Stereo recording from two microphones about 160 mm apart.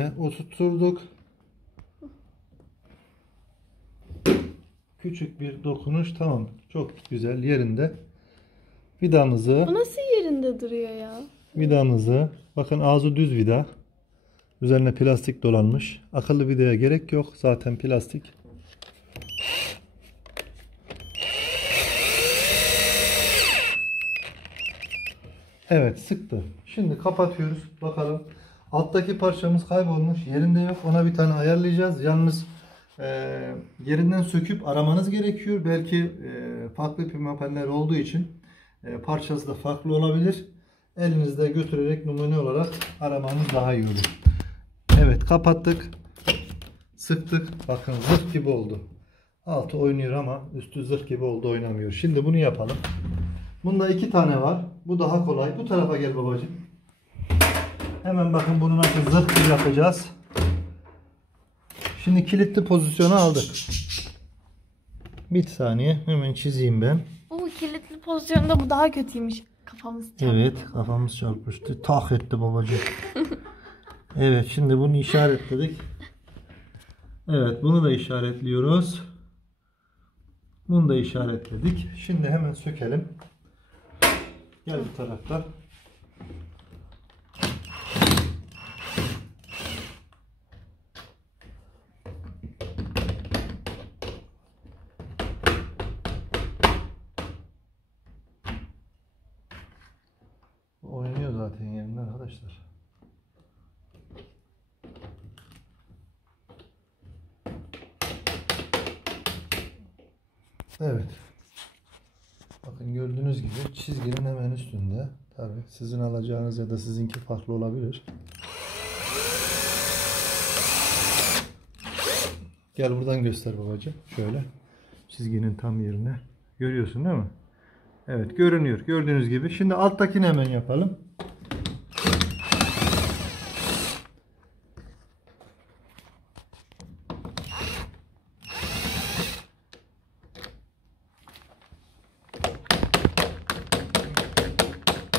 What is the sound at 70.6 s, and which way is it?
Speech, 35° right (ahead or behind).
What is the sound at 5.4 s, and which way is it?
Speech, 65° left (ahead or behind).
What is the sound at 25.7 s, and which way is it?
Speech, 75° left (ahead or behind).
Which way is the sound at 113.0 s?
15° right (ahead or behind).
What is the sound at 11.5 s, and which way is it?
A man's voice, 60° left (ahead or behind).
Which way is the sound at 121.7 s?
10° right (ahead or behind).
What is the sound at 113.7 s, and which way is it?
Speech, 40° right (ahead or behind).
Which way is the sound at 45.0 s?
75° left (ahead or behind).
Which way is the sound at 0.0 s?
90° left.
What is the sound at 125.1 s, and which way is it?
Speech, 20° right (ahead or behind).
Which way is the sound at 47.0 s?
70° left (ahead or behind).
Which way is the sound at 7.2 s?
90° left.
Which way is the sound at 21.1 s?
65° left (ahead or behind).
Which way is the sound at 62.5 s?
35° right (ahead or behind).